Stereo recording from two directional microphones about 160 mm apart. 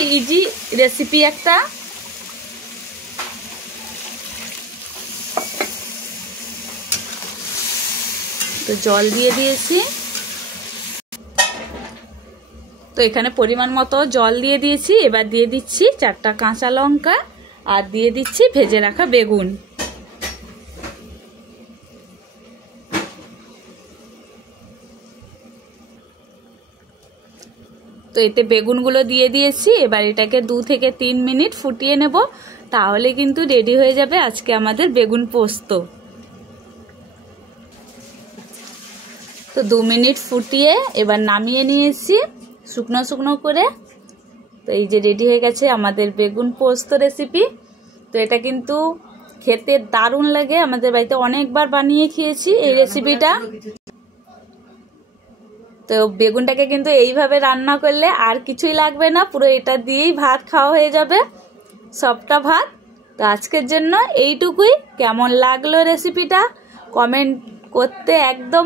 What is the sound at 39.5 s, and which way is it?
A woman's voice, 20° right (ahead or behind).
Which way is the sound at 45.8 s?
20° right (ahead or behind).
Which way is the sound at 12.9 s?
25° right (ahead or behind).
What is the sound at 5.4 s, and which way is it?
Stir, 25° right (ahead or behind).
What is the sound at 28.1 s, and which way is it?
A woman's voice, 25° right (ahead or behind).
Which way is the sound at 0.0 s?
25° right (ahead or behind).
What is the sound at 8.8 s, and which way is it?
A woman's voice, 20° right (ahead or behind).